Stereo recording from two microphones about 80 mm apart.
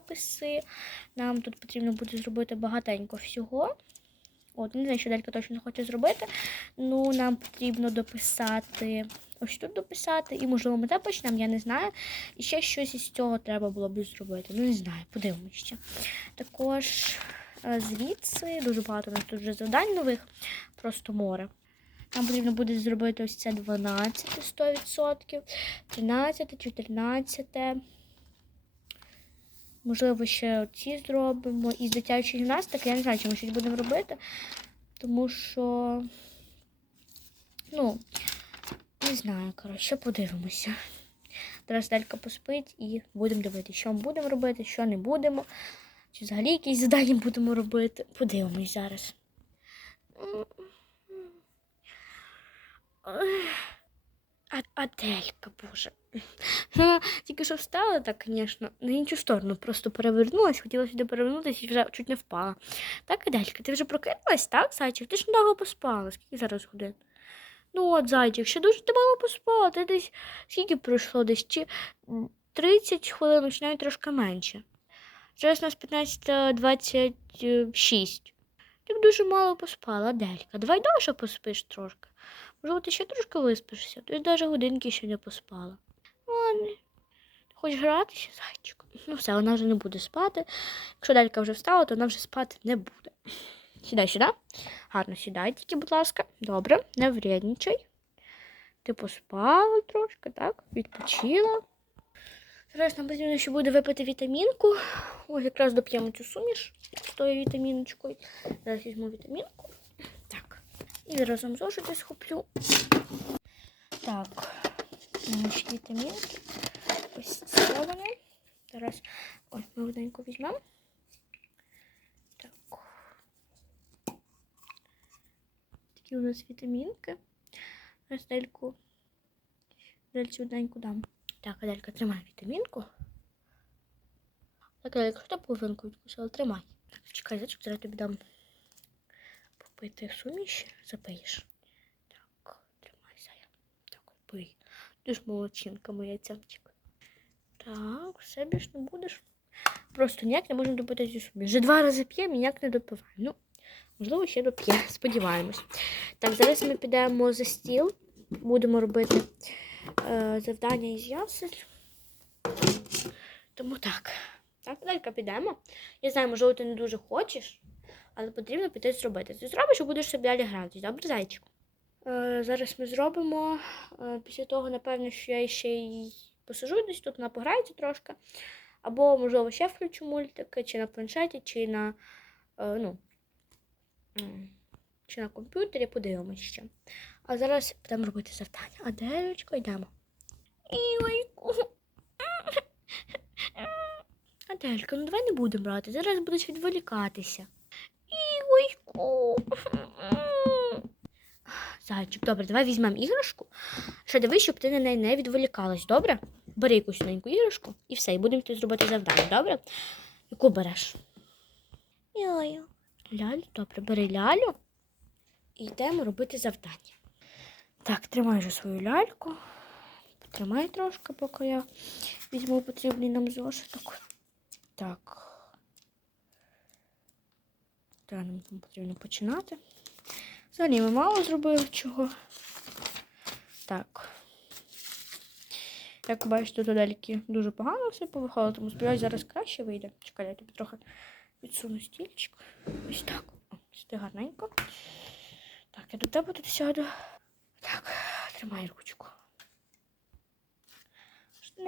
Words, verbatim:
написи. Нам тут потрібно буде зробити багатенько всього. От, не знаю, що Делька точно хоче зробити. Ну, нам потрібно дописати, ось тут дописати, і, можливо, ми так почнемо, я не знаю. І ще щось із цього треба було б зробити. Ну, не знаю, подивимося ще. Також звідси, дуже багато у нас тут вже завдань нових, просто море. Нам потрібно буде зробити ось це дванадцяте, сто відсотків, тринадцяте, чотирнадцяте. Можливо, ще ці зробимо. І з дитячої гімнастики, я не знаю, чи ми щось будемо робити. Тому що, ну, не знаю, коротше, подивимося. Зараз Делька поспить і будемо дивитися, що ми будемо робити, що не будемо. Чи взагалі якісь завдання будемо робити. Подивимось зараз. А, а Делька, боже. Тільки що встала, так, звісно, на іншу сторону. Просто перевернулась, хотіла сюди перевернутися і вже чуть не впала. Так, Делька, ти вже прокинулась, так, зайчик? Ти ж недовго поспала. Скільки зараз годин? Ну от, зайчик, ще дуже ти мало поспала. Ти десь, скільки пройшло? Десь чи тридцять хвилин, чи навіть трошки менше. Зараз у нас п'ятнадцята двадцять шість. Ти дуже мало поспала, Делька. Давай довше поспиш трошки. Можливо, ти ще трошки виспишся. Ти навіть годинки ще не поспала. Ладно. Хочеш гратися, зайчик? Ну все, вона вже не буде спати. Якщо Делька вже встала, то вона вже спати не буде. Сідай сюди. Гарно сідай тільки, будь ласка. Добре, не вредничай. Ти поспала трошки, так? Відпочила. Зараз нам потрібно ще буде випити вітамінку. Ось якраз доп'ємо цю суміш з тою вітаміночкою. Зараз візьму вітамінку. Так. І разом зошити схоплю. Так. Ще вітамінки. Ось це вони. Зараз ось ми одненько візьмемо. Так. Такі у нас вітамінки. Зараз Дельку. Дельці одненьку дам. Так, Делька, тримай вітамінку. Так, Делька, що ти половинку відкусила? Тримай. Так, чекай, зачек, зараз тобі дам попити суміш, запиєш. Так, тримай, зая. Так, пий. Ти ж молодчинка моя, цямчик. Так, все більш не будеш. Просто ніяк не можемо допити цю суміш. Вже два рази п'ємо і ніяк не допиваємо. Ну, можливо, ще доп'ємо, сподіваємось. Так, зараз ми підемо за стіл. Будемо робити е, завдання із ясель. Тому так. Так, Делька, підемо. Я знаю, можливо, ти не дуже хочеш, але потрібно піти зробити. Ти зробиш і будеш собі далі гратися. Добре, зайчику? Е, зараз ми зробимо. Е, після того, напевно, що я ще й посажу десь тут, вона пограється трошки. Або, можливо, ще включу мультики, чи на планшеті, чи на, е, ну, чи на комп'ютері, подивимось ще. А зараз будемо робити завдання. А Делечко, йдемо. Ой-ку. Аделька, ну давай не будемо брати. Зараз будеш відволікатися. Ой-ку. Зайчик, добре, давай візьмемо іграшку. Ще дивись, щоб ти на неї не відволікалась, добре? Бери якусь маленьку іграшку і все, і будемо ти зробити завдання, добре? Яку береш? Ой. Лялю, добре, бери лялю і йдемо робити завдання. Так, тримай вже свою ляльку. Потримай трошки, поки я візьму потрібний нам зошиток. Так. Треба нам потрібно починати. Взагалі ми мало зробили чого. Так. Як бачите, тут Дельки дуже погано все повиходило, тому сподіваюся, зараз краще вийде. Чекай, я тобі трохи відсуну стільчик. Ось так. Ось ти гарненько. Так, я до тебе тут сяду. Так, тримай ручку.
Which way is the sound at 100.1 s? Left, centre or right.
Left.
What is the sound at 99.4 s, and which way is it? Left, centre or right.
Speech, left.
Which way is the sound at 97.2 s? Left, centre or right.
Left.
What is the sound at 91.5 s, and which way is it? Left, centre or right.
A woman's voice, left.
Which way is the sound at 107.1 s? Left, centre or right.
Left.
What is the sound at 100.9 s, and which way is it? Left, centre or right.
Speech, left.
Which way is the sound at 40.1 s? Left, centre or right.
Left.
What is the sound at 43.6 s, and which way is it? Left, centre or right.
Speech, left.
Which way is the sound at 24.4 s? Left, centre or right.
Left.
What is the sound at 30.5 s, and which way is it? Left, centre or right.
Speech, left.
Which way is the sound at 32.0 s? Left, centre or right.
Left.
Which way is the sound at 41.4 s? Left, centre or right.
Left.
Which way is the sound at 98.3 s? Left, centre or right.
Left.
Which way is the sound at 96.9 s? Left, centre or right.
Centre.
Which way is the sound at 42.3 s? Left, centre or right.
Left.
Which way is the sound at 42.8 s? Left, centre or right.
Left.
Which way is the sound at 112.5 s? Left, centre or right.
Left.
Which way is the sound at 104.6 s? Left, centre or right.
Left.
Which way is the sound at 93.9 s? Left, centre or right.
Left.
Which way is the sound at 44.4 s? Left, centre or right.
Left.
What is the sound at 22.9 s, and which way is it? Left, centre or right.
Speech, left.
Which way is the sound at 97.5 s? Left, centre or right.
Left.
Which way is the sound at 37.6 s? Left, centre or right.
Left.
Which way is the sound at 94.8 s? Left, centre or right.
Left.